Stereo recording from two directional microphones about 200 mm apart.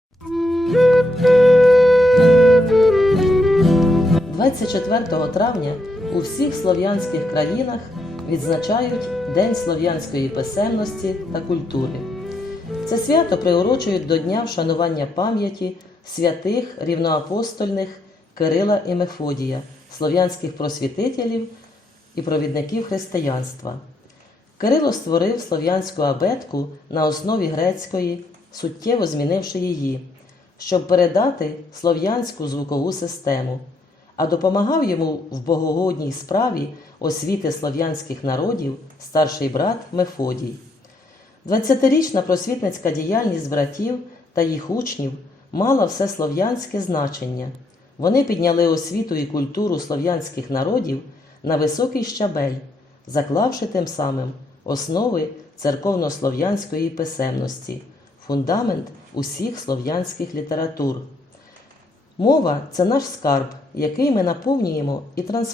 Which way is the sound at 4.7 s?
20° left (ahead or behind).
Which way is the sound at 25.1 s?
50° left (ahead or behind).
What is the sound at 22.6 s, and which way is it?
Speech, 20° left (ahead or behind).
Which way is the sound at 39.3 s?
45° left (ahead or behind).